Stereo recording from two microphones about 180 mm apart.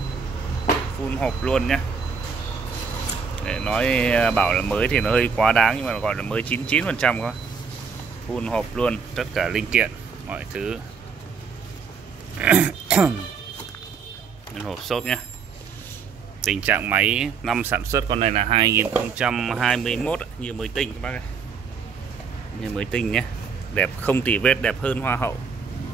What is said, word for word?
Full hộp luôn nhé. Để nói bảo là mới thì nó hơi quá đáng, nhưng mà gọi là mới chín mươi chín phần trăm thôi. Full hộp luôn, tất cả linh kiện, mọi thứ. Hộp xốp nhé. Tình trạng máy năm sản xuất con này là hai nghìn không trăm hai mươi mốt, như mới tinh các bác ơi. Như mới tinh nhé. Đẹp không tì vết, đẹp hơn Hoa Hậu.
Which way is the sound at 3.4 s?
5° left (ahead or behind).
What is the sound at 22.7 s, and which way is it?
Speech, 5° left (ahead or behind).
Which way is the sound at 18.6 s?
15° right (ahead or behind).